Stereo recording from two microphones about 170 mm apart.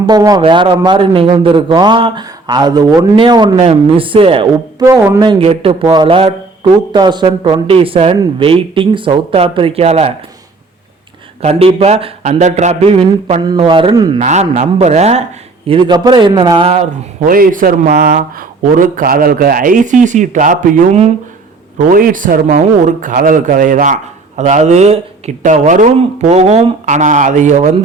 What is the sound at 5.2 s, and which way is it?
Speech, 30° right (ahead or behind).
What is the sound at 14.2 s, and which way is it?
A man's voice, 40° right (ahead or behind).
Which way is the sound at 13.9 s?
25° right (ahead or behind).